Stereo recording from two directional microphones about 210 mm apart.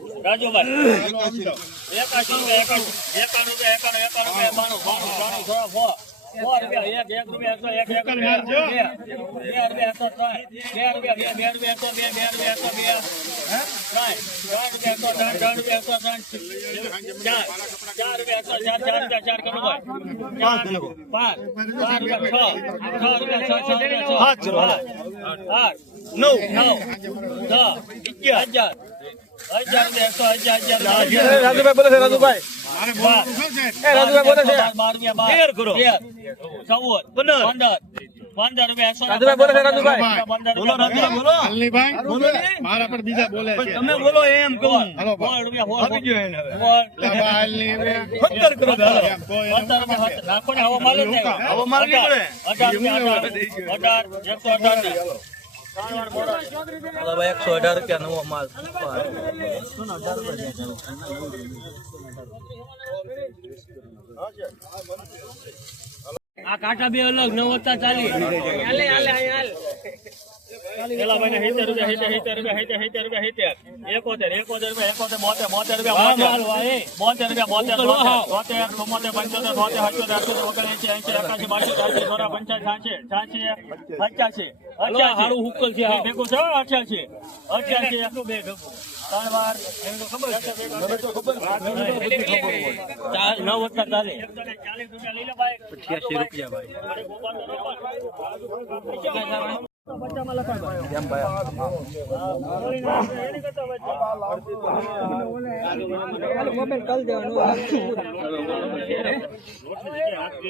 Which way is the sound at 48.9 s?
35° left (ahead or behind).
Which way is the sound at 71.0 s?
25° right (ahead or behind).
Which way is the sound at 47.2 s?
35° left (ahead or behind).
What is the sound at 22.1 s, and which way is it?
A man's voice, 50° left (ahead or behind).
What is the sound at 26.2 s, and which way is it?
A man's voice, 35° left (ahead or behind).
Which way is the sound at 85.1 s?
30° left (ahead or behind).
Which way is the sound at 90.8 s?
25° right (ahead or behind).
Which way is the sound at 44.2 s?
25° left (ahead or behind).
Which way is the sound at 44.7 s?
40° left (ahead or behind).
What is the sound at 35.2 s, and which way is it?
A man's voice, 30° left (ahead or behind).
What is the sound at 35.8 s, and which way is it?
A man's voice, 50° left (ahead or behind).